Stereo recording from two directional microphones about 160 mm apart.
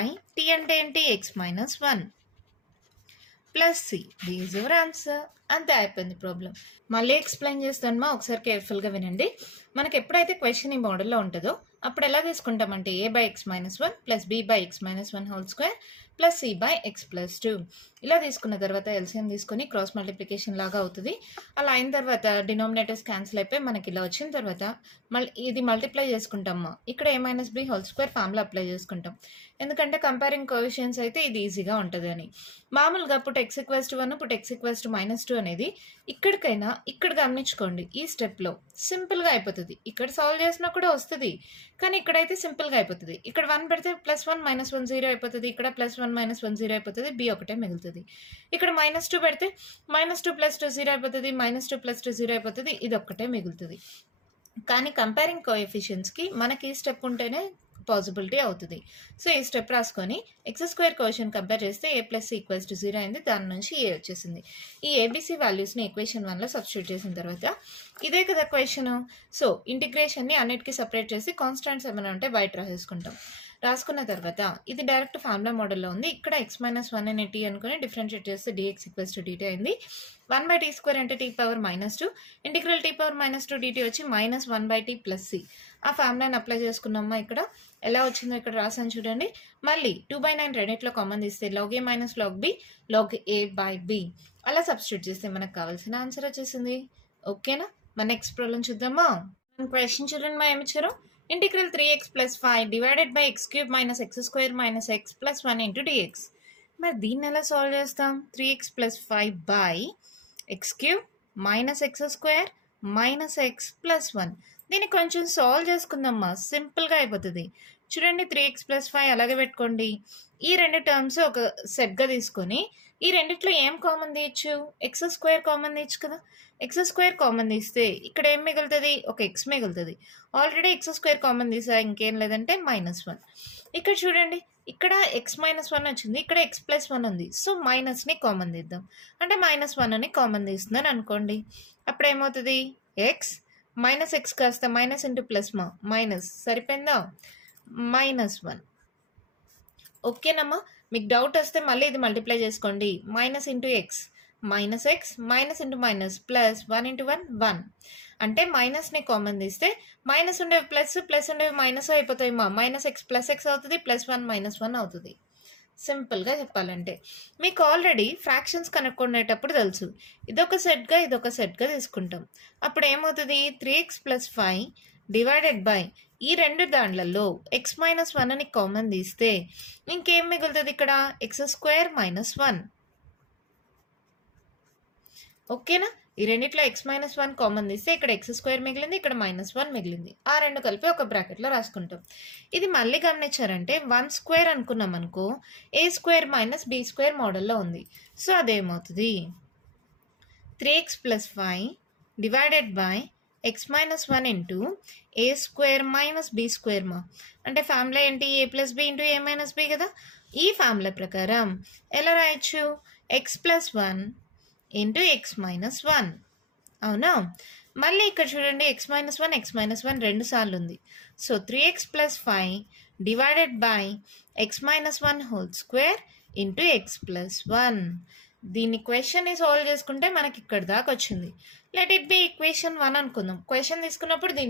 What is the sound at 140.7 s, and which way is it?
A woman's voice, 45° left (ahead or behind).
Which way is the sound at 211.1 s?
50° left (ahead or behind).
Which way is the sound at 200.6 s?
45° left (ahead or behind).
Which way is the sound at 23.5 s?
30° left (ahead or behind).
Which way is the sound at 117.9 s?
50° left (ahead or behind).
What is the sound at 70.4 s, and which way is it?
Speech, 35° left (ahead or behind).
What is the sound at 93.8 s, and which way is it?
A woman's voice, 35° left (ahead or behind).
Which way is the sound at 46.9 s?
35° left (ahead or behind).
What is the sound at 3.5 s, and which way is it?
A woman's voice, 50° left (ahead or behind).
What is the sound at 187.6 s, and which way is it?
Speech, 40° left (ahead or behind).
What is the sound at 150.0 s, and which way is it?
A woman's voice, 45° left (ahead or behind).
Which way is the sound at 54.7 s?
35° left (ahead or behind).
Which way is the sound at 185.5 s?
40° left (ahead or behind).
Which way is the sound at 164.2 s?
35° left (ahead or behind).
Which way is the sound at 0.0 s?
50° left (ahead or behind).